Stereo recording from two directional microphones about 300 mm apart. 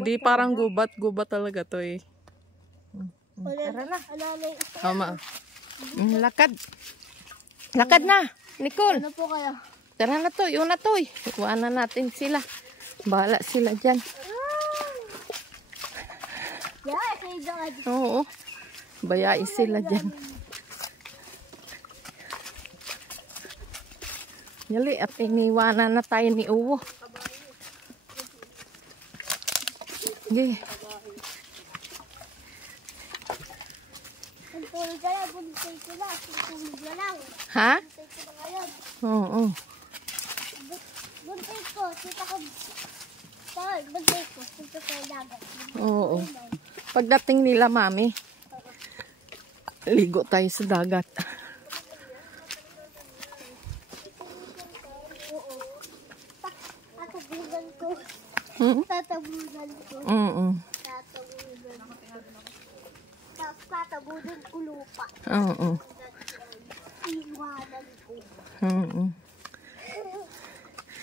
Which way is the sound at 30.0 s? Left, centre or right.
Centre.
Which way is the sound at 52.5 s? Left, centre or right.
Centre.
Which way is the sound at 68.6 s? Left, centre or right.
Centre.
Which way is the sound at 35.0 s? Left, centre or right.
Centre.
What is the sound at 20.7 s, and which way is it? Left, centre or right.
Walk, centre.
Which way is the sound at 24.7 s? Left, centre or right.
Centre.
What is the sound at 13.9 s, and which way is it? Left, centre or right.
Livestock, centre.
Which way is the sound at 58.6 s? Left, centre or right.
Centre.